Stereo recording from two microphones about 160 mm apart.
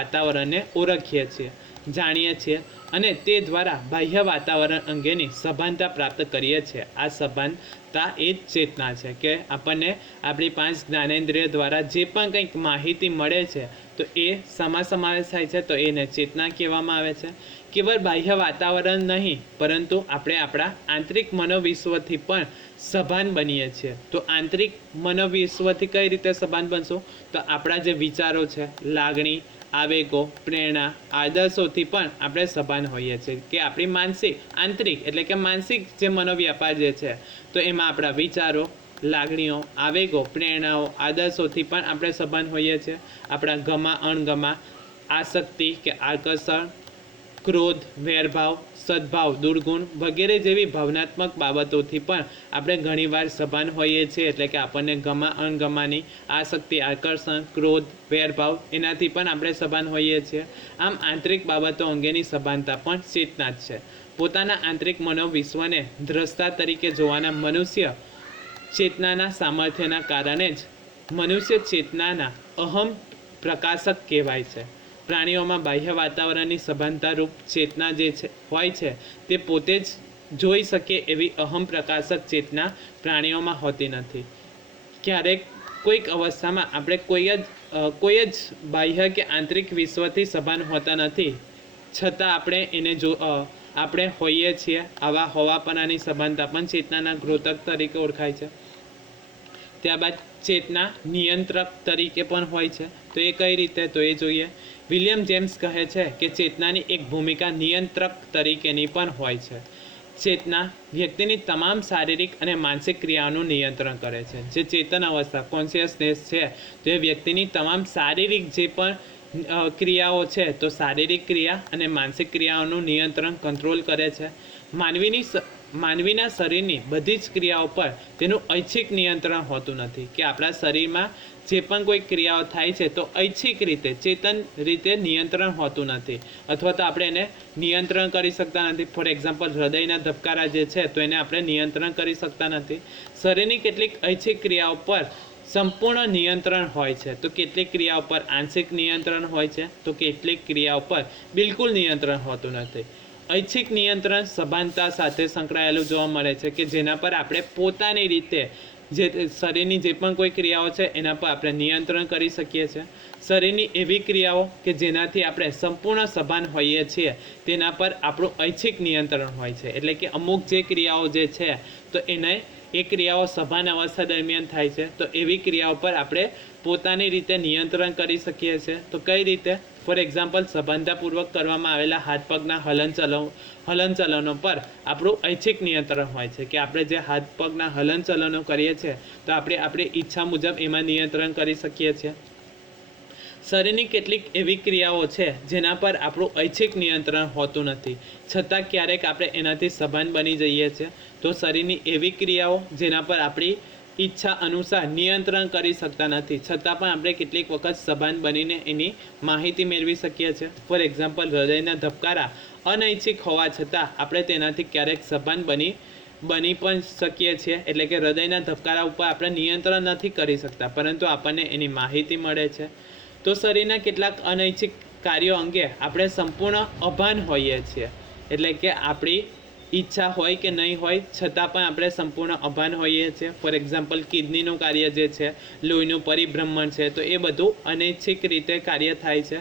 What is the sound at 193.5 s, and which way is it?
Speech, 55° right (ahead or behind).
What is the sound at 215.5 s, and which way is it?
Speech, 50° right (ahead or behind).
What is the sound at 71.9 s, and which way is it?
A man's voice, 50° right (ahead or behind).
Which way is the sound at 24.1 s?
55° right (ahead or behind).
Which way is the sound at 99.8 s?
50° right (ahead or behind).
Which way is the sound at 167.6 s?
50° right (ahead or behind).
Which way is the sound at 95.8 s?
55° right (ahead or behind).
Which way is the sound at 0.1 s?
50° right (ahead or behind).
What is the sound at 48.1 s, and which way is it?
Speech, 55° right (ahead or behind).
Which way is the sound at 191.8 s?
50° right (ahead or behind).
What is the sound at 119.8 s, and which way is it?
Speech, 50° right (ahead or behind).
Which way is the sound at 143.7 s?
50° right (ahead or behind).